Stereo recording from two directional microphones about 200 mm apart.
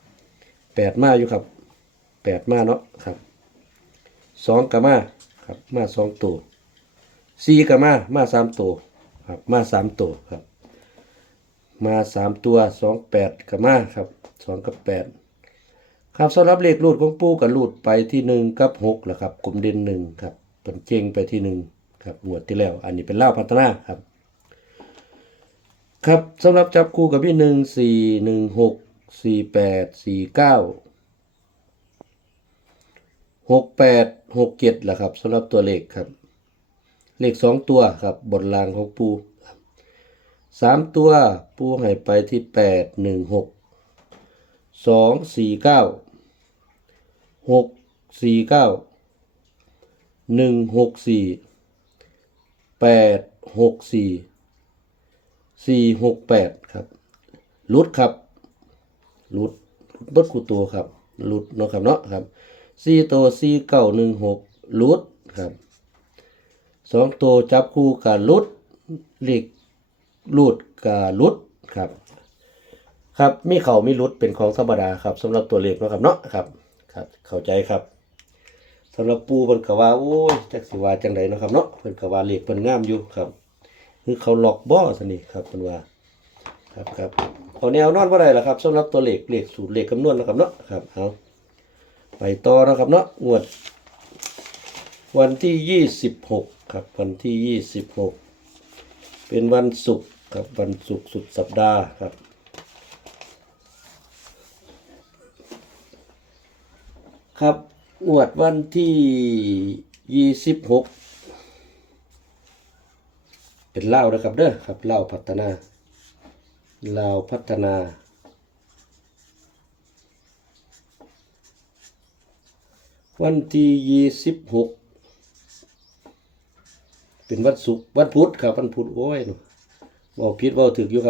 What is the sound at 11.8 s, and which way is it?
Speech, 45° right (ahead or behind).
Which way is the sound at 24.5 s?
45° right (ahead or behind).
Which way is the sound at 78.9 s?
50° right (ahead or behind).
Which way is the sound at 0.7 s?
50° right (ahead or behind).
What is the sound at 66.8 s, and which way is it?
Speech, 45° right (ahead or behind).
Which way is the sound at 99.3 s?
40° right (ahead or behind).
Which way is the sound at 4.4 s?
50° right (ahead or behind).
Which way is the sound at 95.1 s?
45° right (ahead or behind).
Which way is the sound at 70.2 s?
45° right (ahead or behind).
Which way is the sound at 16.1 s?
50° right (ahead or behind).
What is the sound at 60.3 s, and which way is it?
Speech, 50° right (ahead or behind).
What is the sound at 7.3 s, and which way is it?
Speech, 50° right (ahead or behind).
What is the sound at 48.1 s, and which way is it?
Speech, 45° right (ahead or behind).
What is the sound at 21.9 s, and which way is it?
Speech, 45° right (ahead or behind).